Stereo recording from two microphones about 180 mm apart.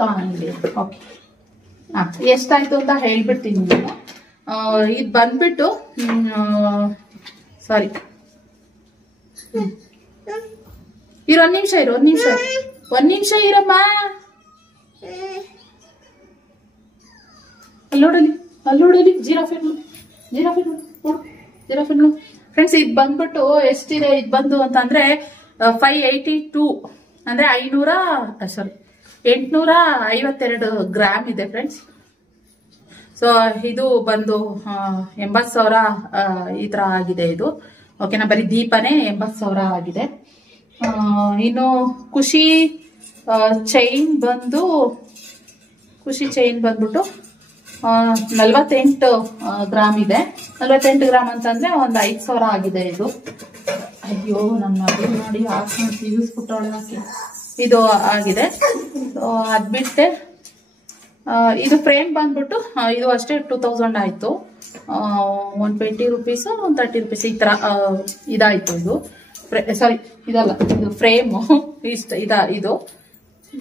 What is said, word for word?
Okay ಹಾಂ ಎಷ್ಟಾಯಿತು ಅಂತ ಹೇಳ್ಬಿಡ್ತೀನಿ ನಾನು. ಇದು ಬಂದ್ಬಿಟ್ಟು ಸಾರಿ ಇರೋ ಒಂದು ನಿಮಿಷ ಇರೋ ಒಂದು ನಿಮಿಷ ಒಂದು ನಿಮಿಷ ಇರಮ್ಮ. ಅಲ್ಲೋಡಲಿ ಅಲ್ಲೋಡಲಿ ಜೀರಾಫೆ ಜೀರಾಫೆ ಜೀರಾಫೆ ಫ್ರೆಂಡ್ಸ್ ಇದು ಬಂದ್ಬಿಟ್ಟು ಎಷ್ಟಿದೆ ಇದು ಬಂದು ಅಂತಂದ್ರೆ ಫೈವ್ ಏಯ್ಟಿ ಟೂ ಅಂದ್ರೆ ಐನೂರ ಸಾರಿ ಎಂಟುನೂರ ಐವತ್ತೆರಡು ಗ್ರಾಮ್ ಇದೆ ಫ್ರೆಂಡ್ಸ್. ಸೊ ಇದು ಬಂದು ಎಂಬತ್ತು ಸಾವಿರ ಈ ತರ ಆಗಿದೆ ಇದು. ಓಕೆನಾ, ಬರೀ ದೀಪನೇ ಎಂಬತ್ತು ಸಾವಿರ ಆಗಿದೆ. ಇನ್ನು ಖುಷಿ ಚೈನ್ ಬಂದು ಖುಷಿ ಚೈನ್ ಬಂದ್ಬಿಟ್ಟು ನಲ್ವತ್ತೆಂಟು ಗ್ರಾಮ್ ಇದೆ. ನಲ್ವತ್ತೆಂಟು ಗ್ರಾಮ್ ಅಂತಂದ್ರೆ ಒಂದು ಐದು ಸಾವಿರ ಆಗಿದೆ ಇದು. ಅಯ್ಯೋ ನನ್ನ ಮಗಳು ನೋಡಿ ಹಾಕಿ ತಿನ್ನಿಸ್ಬಿಟ್ಟವಳೆ ಹಾಕಿ ಇದು ಆಗಿದೆ. ಸೊ ಅದ್ ಬಿಟ್ಟೆ ಇದು ಫ್ರೇಮ್ ಬಂದ್ಬಿಟ್ಟು ಇದು ಅಷ್ಟೇ ಟೂ ತೌಸಂಡ್ ಆಯ್ತು. One twenty rupees one thirty rupees ಈ ತರ ಇದಾಯ್ತು. ಇದು ಸಾರಿ ಇದಲ್ಲ, ಇದು ಫ್ರೇಮು ಇಷ್ಟ ಇದ ಇದು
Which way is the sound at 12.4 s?
5° left (ahead or behind).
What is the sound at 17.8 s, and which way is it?
A woman's voice, 15° left (ahead or behind).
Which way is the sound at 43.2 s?
10° left (ahead or behind).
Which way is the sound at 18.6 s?
20° left (ahead or behind).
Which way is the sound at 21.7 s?
20° left (ahead or behind).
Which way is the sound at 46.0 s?
5° left (ahead or behind).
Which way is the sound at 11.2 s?
15° left (ahead or behind).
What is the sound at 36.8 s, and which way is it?
A woman's voice, 10° left (ahead or behind).